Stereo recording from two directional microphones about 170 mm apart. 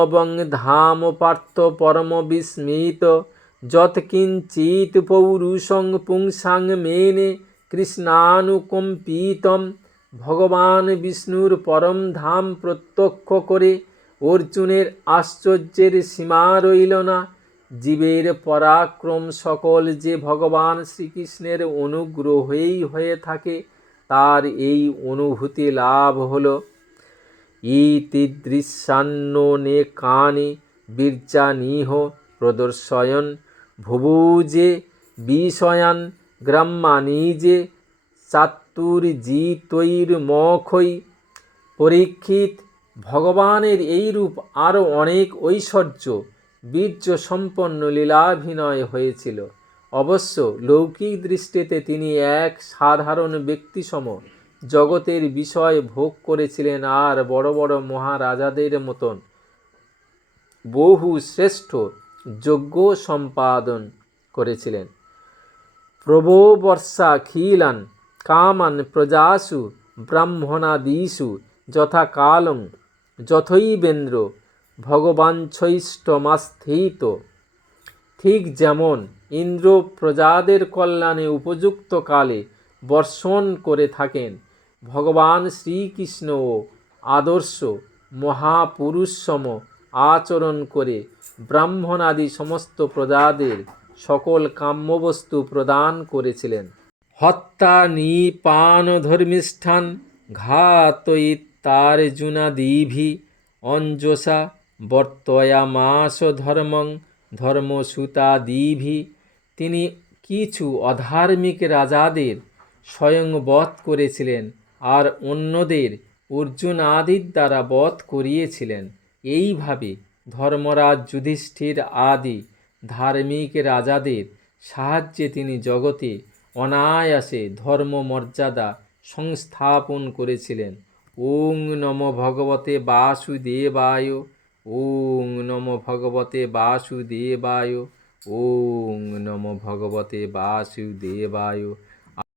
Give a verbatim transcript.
অবং ধাম পার্থ পরম বিস্মিত যৎকিঞ্চিৎ পৌরুষং পুংসাং মেনে কৃষ্ণানুকম্পিতম। ভগবান বিষ্ণুর পরম ধাম প্রত্যক্ষ করে অর্জুনের আশ্চর্যের সীমা রইল না। জীবের পরাক্রম সকল যে ভগবান শ্রীকৃষ্ণের অনুগ্রহেই হয়ে থাকে, তার এই অনুভূতি লাভ হল। ইতিদৃশ্যান্নে কানি বীর্যানিহ প্রদর্শয়ন ভুভুজে বিষয়ান গ্রাম্যানিজে চাতুর্জিতৈর্মখৈ। পরীক্ষিত, ভগবানের এই রূপ আরও অনেক ঐশ্বর্য বীর্য সম্পন্ন লীলাভিনয় হয়েছিল। অবশ্য লৌকিক দৃষ্টিতে তিনি এক সাধারণ ব্যক্তিসম জগতের বিষয় ভোগ করেছিলেন, আর বড় বড় মহারাজাদের মতন বহু শ্রেষ্ঠ যজ্ঞ সম্পাদন করেছিলেন। প্রভো বর্ষাখিলান কামান প্রজাসু ব্রাহ্মণাদিষু যথা কালং যথৈবেন্দ্র ভগবাঞ্ছৈষ্টমাস্থিত। ঠিক যেমন ইন্দ্র প্রজাদের কল্যাণে উপযুক্ত কালে বর্ষণ করে থাকেন, ভগবান শ্রীকৃষ্ণও আদর্শ মহাপুরুষসম আচরণ করে ব্রাহ্মণাদি সমস্ত প্রজাদের সকল কাম্যবস্তু প্রদান করেছিলেন। হত্যা নিপান ধর্মিষ্ঠান ঘাতয়িত্তার্জুনাদিভি অঞ্জসা বর্তয়ামাস ধর্মং ধর্মসূতাদিভি। তিনি কিছু অধার্মিক রাজাদের স্বয়ং বধ করেছিলেন আর অন্যদের অর্জুন আদির দ্বারা বধ করিয়েছিলেন। এইভাবে ধর্মরাজ যুধিষ্ঠির আদি ধার্মিক রাজাদের সাহায্যে তিনি জগতে অনায়াসে ধর্ম মর্যাদা সংস্থাপন করেছিলেন। ওং নমো ভগবতে বাসুদেবায়। ওং নমো ভগবতে বাসুদেবায়। ওং নমো ভগবতে বাসুদেবায়।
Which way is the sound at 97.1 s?
50° left (ahead or behind).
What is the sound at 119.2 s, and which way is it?
Speech, 50° left (ahead or behind).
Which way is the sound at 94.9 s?
25° left (ahead or behind).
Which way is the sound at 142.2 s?
55° left (ahead or behind).